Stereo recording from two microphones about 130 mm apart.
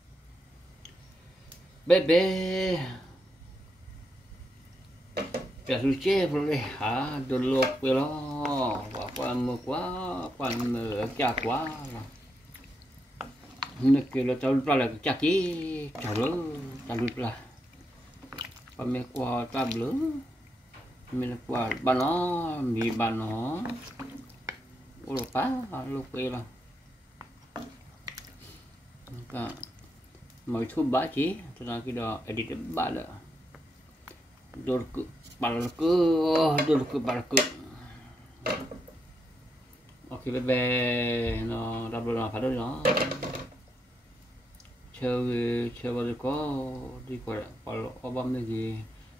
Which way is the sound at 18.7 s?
10° left (ahead or behind).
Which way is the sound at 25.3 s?
15° left (ahead or behind).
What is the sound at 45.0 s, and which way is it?
Mantra, 10° left (ahead or behind).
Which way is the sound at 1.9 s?
5° left (ahead or behind).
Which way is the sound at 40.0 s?
15° left (ahead or behind).